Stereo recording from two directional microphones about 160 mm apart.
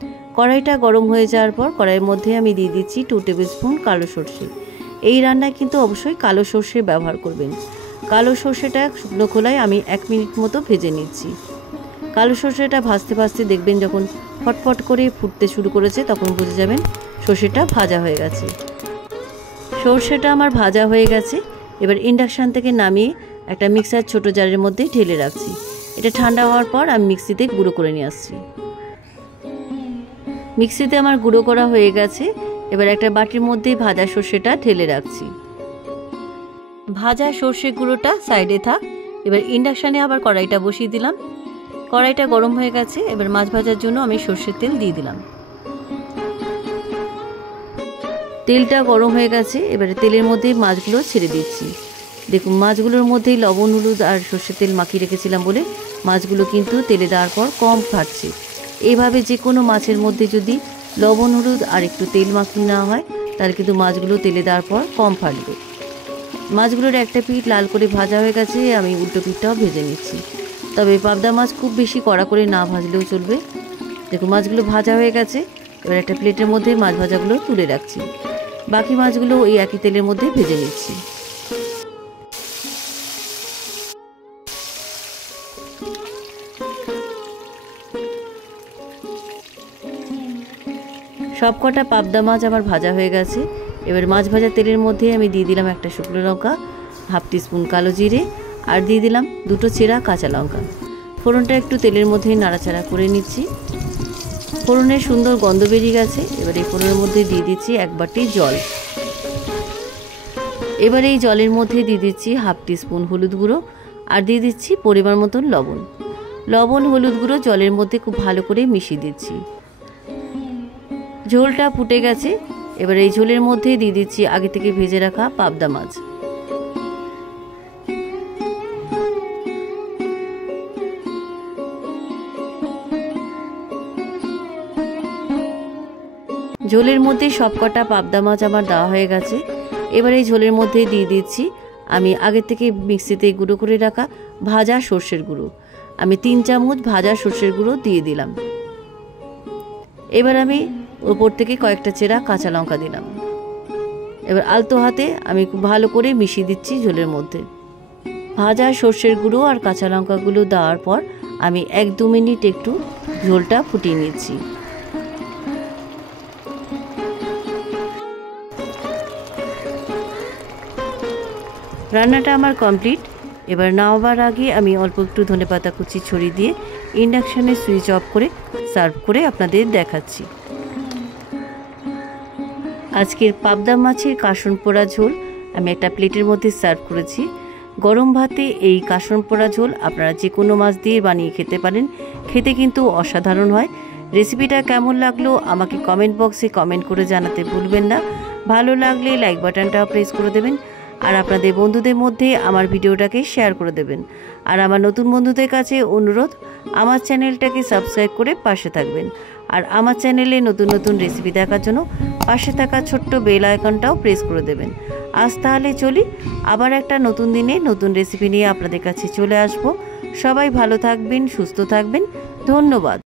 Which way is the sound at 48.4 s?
50° right (ahead or behind).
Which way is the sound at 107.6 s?
45° right (ahead or behind).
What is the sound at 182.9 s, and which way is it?
A woman's voice, 50° right (ahead or behind).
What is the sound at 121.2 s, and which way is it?
Speech, 50° right (ahead or behind).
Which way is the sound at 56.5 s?
50° right (ahead or behind).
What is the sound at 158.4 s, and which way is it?
Speech, 45° right (ahead or behind).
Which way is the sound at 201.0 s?
55° right (ahead or behind).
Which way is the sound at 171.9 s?
55° right (ahead or behind).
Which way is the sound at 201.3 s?
50° right (ahead or behind).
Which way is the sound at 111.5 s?
50° right (ahead or behind).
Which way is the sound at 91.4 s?
45° right (ahead or behind).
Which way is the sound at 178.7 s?
55° right (ahead or behind).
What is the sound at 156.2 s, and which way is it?
Speech, 45° right (ahead or behind).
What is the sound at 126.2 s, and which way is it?
Music, centre (ahead or behind).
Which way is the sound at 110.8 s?
50° right (ahead or behind).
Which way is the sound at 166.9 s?
Centre (ahead or behind).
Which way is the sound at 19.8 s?
45° right (ahead or behind).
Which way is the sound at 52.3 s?
50° right (ahead or behind).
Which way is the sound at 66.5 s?
50° right (ahead or behind).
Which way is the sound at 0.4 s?
45° right (ahead or behind).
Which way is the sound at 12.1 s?
45° right (ahead or behind).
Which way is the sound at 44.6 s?
35° right (ahead or behind).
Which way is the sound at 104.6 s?
45° right (ahead or behind).